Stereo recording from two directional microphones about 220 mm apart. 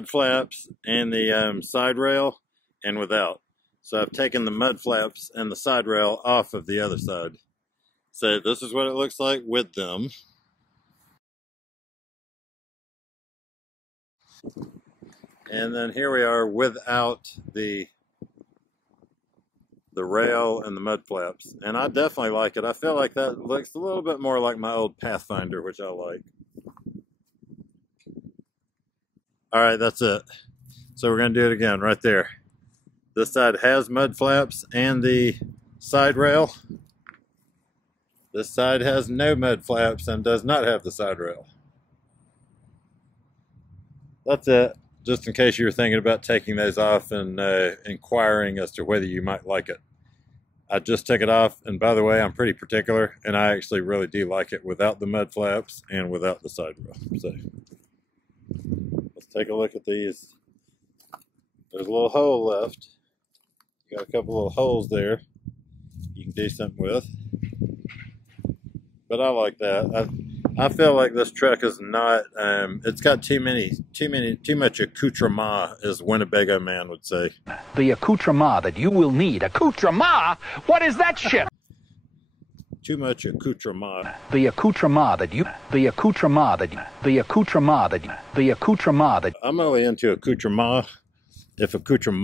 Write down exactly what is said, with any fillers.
flaps and the um, side rail and without. So I've taken the mud flaps and the side rail off of the other side. So this is what it looks like with them. And then here we are without the the rail and the mud flaps. And I definitely like it. I feel like that looks a little bit more like my old Pathfinder, which I like. All right, that's it. So we're going to do it again right there. This side has mud flaps and the side rail. This side has no mud flaps and does not have the side rail. That's it. Just in case you were thinking about taking those off and uh, inquiring as to whether you might like it. I just took it off, and by the way, I'm pretty particular, and I actually really do like it without the mud flaps and without the side rail. So let's take a look at these. There's a little hole left. You got a couple little holes there you can do something with. But I like that. I, I feel like this truck is not, um, it's got too many, too many, too much accoutrement, as Winnebago man would say. The accoutrement that you will need. Accoutrement? What is that shit? Too much accoutrement. The accoutrement that you, the accoutrement that you, the accoutrement that you, the accoutrement that. I'm only into accoutrement if accoutrement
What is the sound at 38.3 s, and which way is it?
Speech, centre (ahead or behind).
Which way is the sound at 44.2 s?
Centre (ahead or behind).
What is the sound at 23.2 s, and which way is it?
Speech, 10° left (ahead or behind).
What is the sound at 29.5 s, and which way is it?
Speech, 10° left (ahead or behind).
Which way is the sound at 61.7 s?
10° left (ahead or behind).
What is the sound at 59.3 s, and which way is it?
Speech, 10° left (ahead or behind).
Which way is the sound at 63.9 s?
5° left (ahead or behind).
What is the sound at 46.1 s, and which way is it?
Speech, 10° left (ahead or behind).